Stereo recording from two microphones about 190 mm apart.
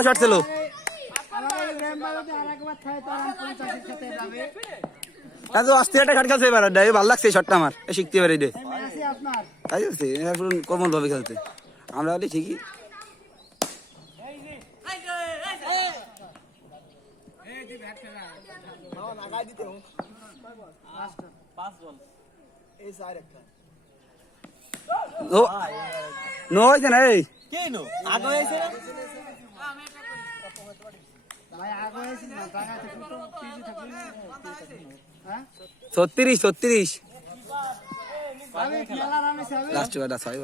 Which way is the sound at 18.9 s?
30° left (ahead or behind).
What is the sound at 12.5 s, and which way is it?
Children playing, 10° left (ahead or behind).